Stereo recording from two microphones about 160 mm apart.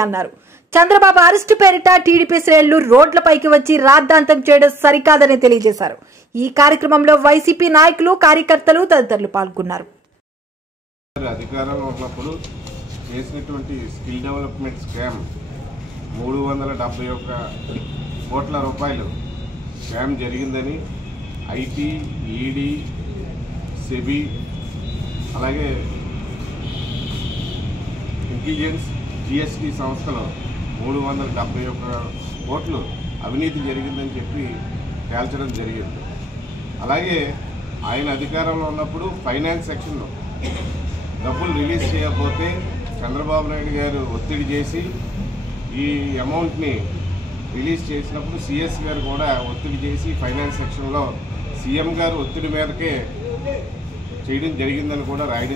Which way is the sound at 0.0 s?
15° right (ahead or behind).